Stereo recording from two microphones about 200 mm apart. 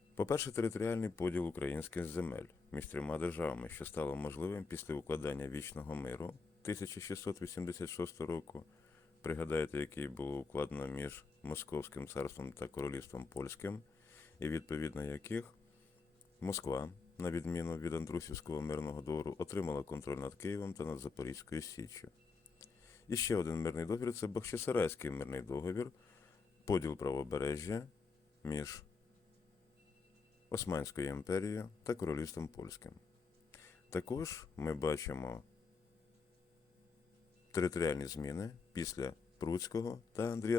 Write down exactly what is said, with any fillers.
По-перше, територіальний поділ українських земель між трьома державами, що стало можливим після укладання Вічного миру тисяча шістсот вісімдесят шостого року, пригадайте, який було укладено між Московським царством та Королівством Польським, і відповідно яких Москва, на відміну від Андрусівського мирного договору, отримала контроль над Києвом та над Запорізькою Січчю. І ще один мирний договір – це Бахчисарайський мирний договір, поділ правобережжя між Османською імперією та Королівством Польським. Також ми бачимо територіальні зміни після Пруцького та Андрія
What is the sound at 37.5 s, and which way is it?
Speech, 15° left (ahead or behind).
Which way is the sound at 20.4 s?
10° left (ahead or behind).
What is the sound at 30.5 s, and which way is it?
Speech, 15° left (ahead or behind).